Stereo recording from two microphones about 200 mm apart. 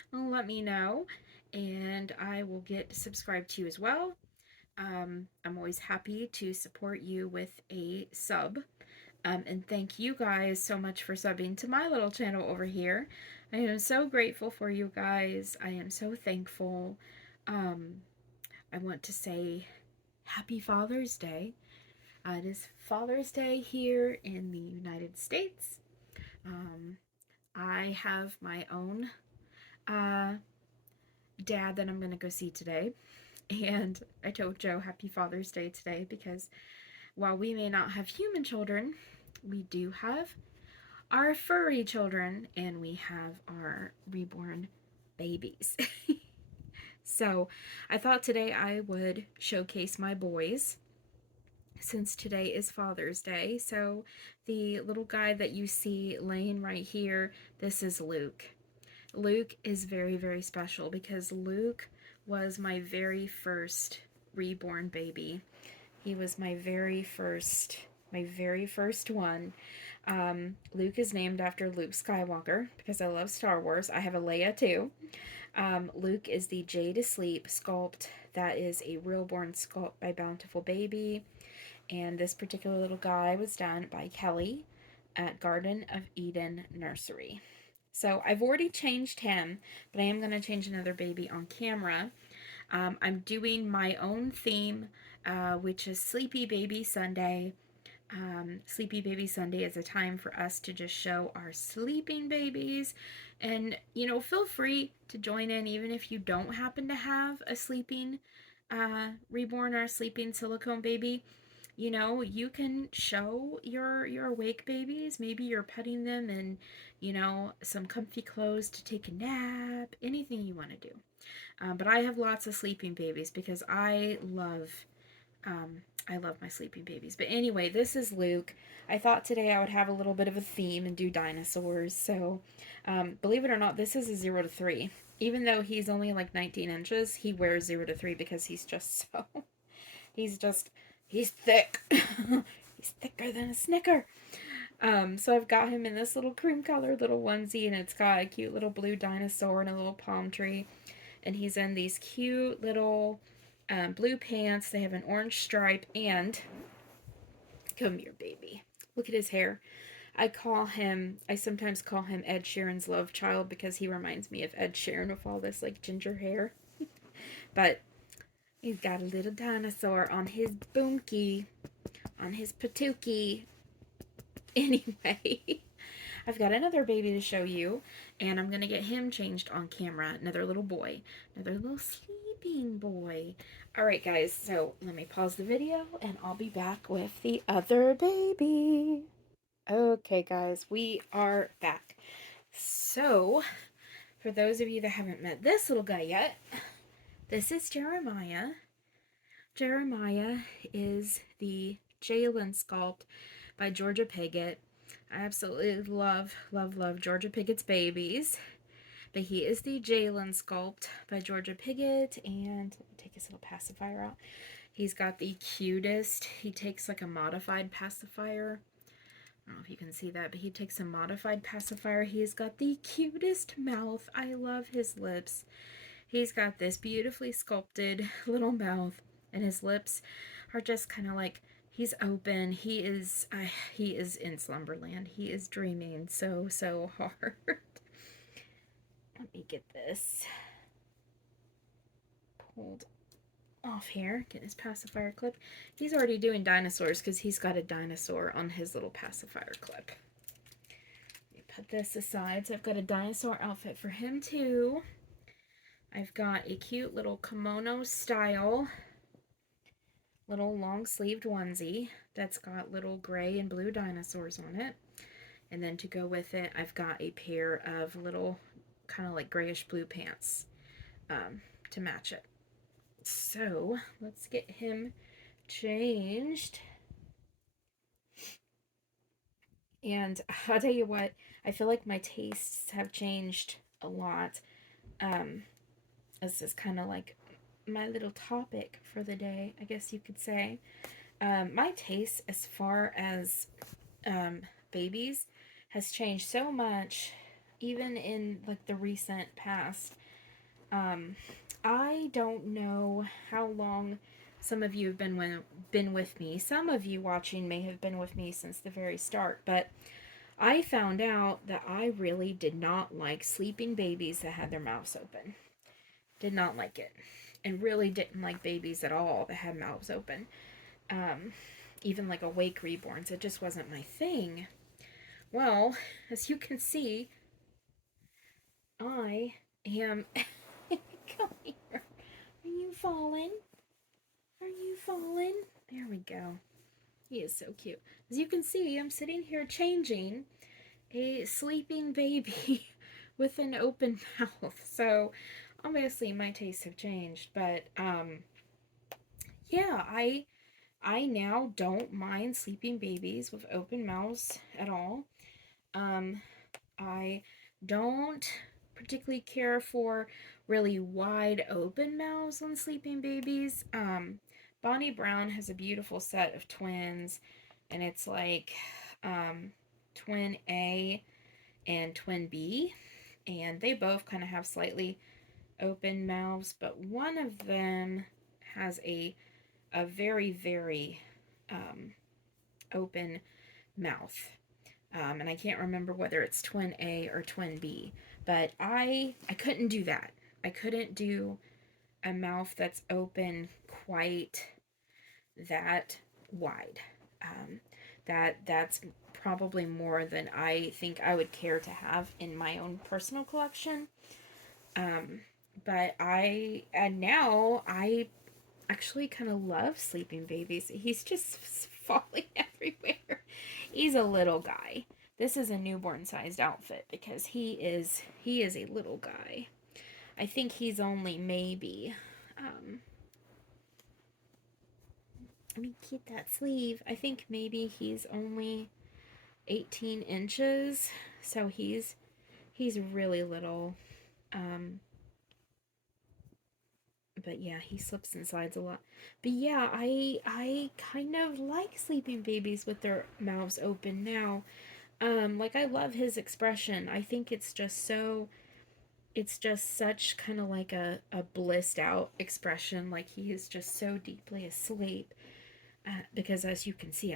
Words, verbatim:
let me know, and I will get subscribed to you as well. Um, I'm always happy to support you with a sub. Um, and thank you guys so much for subbing to my little channel over here. I am so grateful for you guys. I am so thankful. Um, I want to say Happy Father's Day. Uh, it is Father's Day here in the United States. Um, I have my own uh, dad that I'm going to go see today. And I told Joe Happy Father's Day today because while we may not have human children, we do have our furry children, and we have our reborn babies. So I thought today I would showcase my boys since today is Father's Day. So the little guy that you see laying right here, this is Luke. Luke is very, very special because Luke was my very first reborn baby. He was my very first, my very first one. Um, Luke is named after Luke Skywalker because I love Star Wars. I have a Leia too. Um, Luke is the Jade Asleep sculpt. That is a real-born sculpt by Bountiful Baby. And this particular little guy was done by Kelly at Garden of Eden Nursery. So I've already changed him, but I am going to change another baby on camera. Um, I'm doing my own theme, uh, which is Sleepy Baby Sunday. Um, Sleepy Baby Sunday is a time for us to just show our sleeping babies. And, you know, feel free to join in even if you don't happen to have a sleeping uh, reborn or a sleeping silicone baby. You know, you can show your, your awake babies. Maybe you're petting them in, you know, some comfy clothes to take a nap, anything you want to do. Um, but I have lots of sleeping babies because I love, um, I love my sleeping babies. But anyway, this is Luke. I thought today I would have a little bit of a theme and do dinosaurs. So, um, believe it or not, this is a zero to three. Even though he's only like nineteen inches, he wears zero to three because he's just so, he's just, he's thick. He's thicker than a Snicker. Um, so I've got him in this little cream colored little onesie, and it's got a cute little blue dinosaur and a little palm tree. And he's in these cute little um, blue pants. They have an orange stripe, and come here, baby. Look at his hair. I call him, I sometimes call him Ed Sheeran's love child because he reminds me of Ed Sheeran with all this like ginger hair. But he's got a little dinosaur on his boomki, on his patookie. Anyway, I've got another baby to show you, and I'm going to get him changed on camera. Another little boy. Another little sleeping boy. Alright guys, so let me pause the video, and I'll be back with the other baby. Okay guys, we are back. So, for those of you that haven't met this little guy yet, this is Jeremiah. Jeremiah is the Jalen sculpt by Georgia Piggott. I absolutely love, love, love Georgia Piggott's babies. But he is the Jalen sculpt by Georgia Piggott. And let me take his little pacifier out. He's got the cutest, he takes like a modified pacifier. I don't know if you can see that, but he takes a modified pacifier. He's got the cutest mouth. I love his lips. He's got this beautifully sculpted little mouth, and his lips are just kind of like, he's open. He is, uh, he is in slumberland. He is dreaming so, so hard. Let me get this. pulled off here. Get his pacifier clip. He's already doing dinosaurs because he's got a dinosaur on his little pacifier clip. Let me put this aside. So I've got a dinosaur outfit for him too. I've got a cute little kimono style little long-sleeved onesie that's got little gray and blue dinosaurs on it. And then to go with it, I've got a pair of little kind of like grayish blue pants um, to match it. So let's get him changed. And I'll tell you what, I feel like my tastes have changed a lot. Um, this is kind of like my little topic for the day, I guess you could say. Um, my taste as far as um, babies has changed so much, even in like the recent past. Um, I don't know how long some of you have been when, been with me. Some of you watching may have been with me since the very start, but I found out that I really did not like sleeping babies that had their mouths open. Did not like it. And really didn't like babies at all that had mouths open. Um, even like awake reborns. It just wasn't my thing. Well, as you can see, I am... Come here. Are you falling? Are you falling? There we go. He is so cute. As you can see, I'm sitting here changing a sleeping baby with an open mouth. So... obviously my tastes have changed, but um yeah, I I now don't mind sleeping babies with open mouths at all. Um I don't particularly care for really wide open mouths on sleeping babies. Um Bonnie Brown has a beautiful set of twins, and it's like um twin A and twin B, and they both kind of have slightly open mouths, but one of them has a a very very um, open mouth, um, and I can't remember whether it's twin A or twin B, but I I couldn't do that. I couldn't do a mouth that's open quite that wide. Um, that that's probably more than I think I would care to have in my own personal collection. Um, But I, and now I actually kind of love sleeping babies. He's just falling everywhere. He's a little guy. This is a newborn sized outfit because he is, he is a little guy. I think he's only maybe, um, let me get that sleeve. I think maybe he's only eighteen inches. So he's, he's really little. Um, But yeah, he slips and slides a lot. But yeah, I I kind of like sleeping babies with their mouths open now. Um, like, I love his expression. I think it's just so, it's just such kind of like a, a blissed out expression. Like, he is just so deeply asleep. Uh, because as you can see,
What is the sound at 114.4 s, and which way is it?
Speech, 55° left (ahead or behind).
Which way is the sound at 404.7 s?
50° left (ahead or behind).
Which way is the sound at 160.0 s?
45° left (ahead or behind).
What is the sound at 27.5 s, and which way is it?
Speech, 60° left (ahead or behind).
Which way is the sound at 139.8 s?
45° left (ahead or behind).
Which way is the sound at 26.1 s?
55° left (ahead or behind).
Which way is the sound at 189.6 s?
20° left (ahead or behind).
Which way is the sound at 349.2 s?
55° left (ahead or behind).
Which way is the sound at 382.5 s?
55° left (ahead or behind).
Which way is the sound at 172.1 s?
45° left (ahead or behind).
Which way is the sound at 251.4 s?
50° left (ahead or behind).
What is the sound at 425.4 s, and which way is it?
Speech, 40° left (ahead or behind).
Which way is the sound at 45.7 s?
50° left (ahead or behind).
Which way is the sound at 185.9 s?
30° left (ahead or behind).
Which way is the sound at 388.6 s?
45° left (ahead or behind).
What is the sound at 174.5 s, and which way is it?
Speech, 45° left (ahead or behind).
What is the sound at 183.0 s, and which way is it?
A woman's voice, 55° left (ahead or behind).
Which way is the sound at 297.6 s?
40° left (ahead or behind).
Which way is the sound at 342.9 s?
50° left (ahead or behind).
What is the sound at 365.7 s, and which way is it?
Speech, 55° left (ahead or behind).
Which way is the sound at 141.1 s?
45° left (ahead or behind).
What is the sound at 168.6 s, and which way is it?
Speech, 45° left (ahead or behind).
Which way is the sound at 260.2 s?
40° left (ahead or behind).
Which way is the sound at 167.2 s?
45° left (ahead or behind).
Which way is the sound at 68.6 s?
45° left (ahead or behind).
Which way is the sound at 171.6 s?
15° left (ahead or behind).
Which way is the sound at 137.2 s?
45° left (ahead or behind).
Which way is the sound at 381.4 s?
55° left (ahead or behind).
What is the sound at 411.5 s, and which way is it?
Speech, 40° left (ahead or behind).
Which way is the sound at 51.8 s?
55° left (ahead or behind).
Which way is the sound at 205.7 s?
50° left (ahead or behind).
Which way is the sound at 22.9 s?
60° left (ahead or behind).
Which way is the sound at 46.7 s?
50° left (ahead or behind).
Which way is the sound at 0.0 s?
55° left (ahead or behind).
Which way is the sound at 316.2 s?
50° left (ahead or behind).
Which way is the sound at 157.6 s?
45° left (ahead or behind).